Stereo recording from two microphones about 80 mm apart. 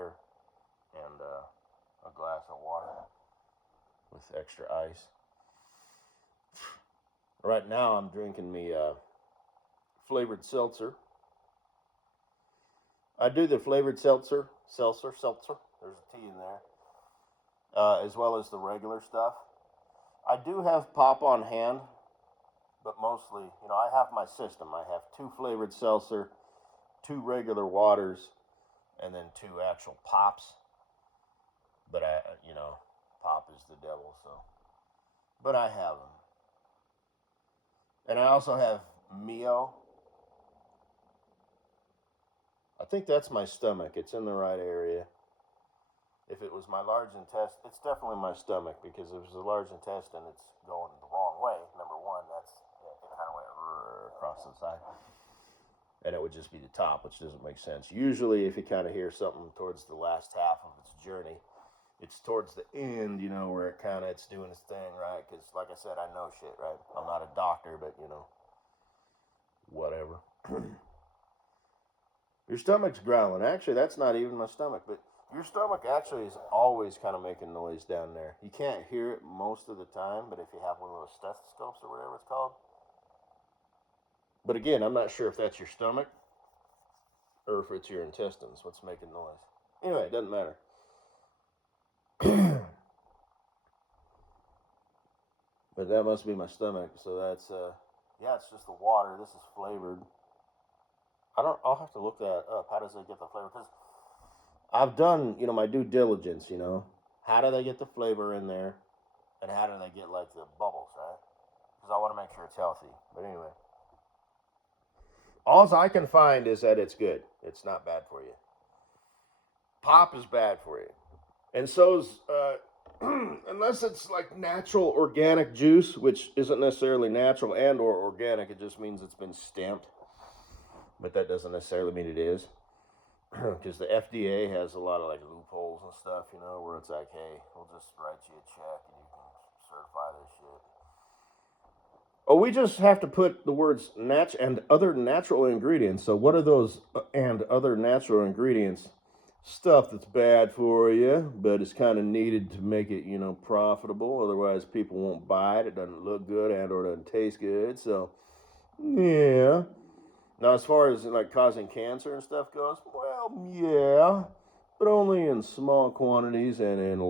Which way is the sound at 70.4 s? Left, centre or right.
Left.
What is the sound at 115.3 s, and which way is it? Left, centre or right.
A man's voice, left.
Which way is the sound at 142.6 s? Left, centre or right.
Left.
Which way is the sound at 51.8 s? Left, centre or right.
Centre.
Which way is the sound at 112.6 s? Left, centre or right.
Left.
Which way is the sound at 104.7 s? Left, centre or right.
Left.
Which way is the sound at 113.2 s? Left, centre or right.
Left.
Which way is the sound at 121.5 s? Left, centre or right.
Left.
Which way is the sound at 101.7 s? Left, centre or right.
Left.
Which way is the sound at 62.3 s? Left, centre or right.
Left.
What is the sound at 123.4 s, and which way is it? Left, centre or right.
Speech, left.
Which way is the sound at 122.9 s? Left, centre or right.
Left.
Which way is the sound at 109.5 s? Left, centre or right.
Left.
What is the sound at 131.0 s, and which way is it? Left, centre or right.
Speech, left.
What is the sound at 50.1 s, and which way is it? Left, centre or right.
Speech, left.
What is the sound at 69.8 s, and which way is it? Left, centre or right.
Speech, left.